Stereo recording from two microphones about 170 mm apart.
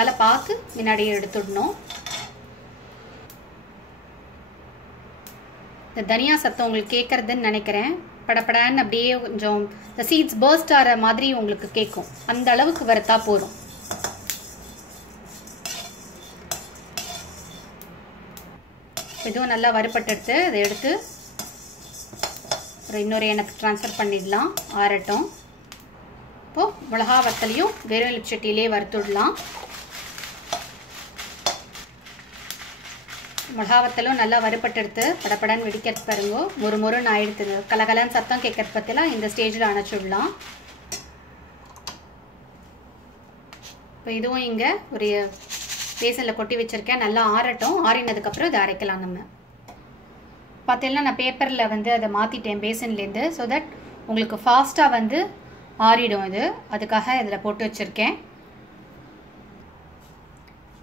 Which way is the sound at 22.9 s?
50° left (ahead or behind).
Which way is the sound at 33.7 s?
55° left (ahead or behind).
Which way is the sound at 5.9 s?
55° left (ahead or behind).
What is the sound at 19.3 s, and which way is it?
Speech, 50° left (ahead or behind).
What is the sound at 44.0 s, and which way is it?
A woman's voice, 55° left (ahead or behind).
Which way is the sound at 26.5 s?
55° left (ahead or behind).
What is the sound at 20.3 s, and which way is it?
A woman's voice, 55° left (ahead or behind).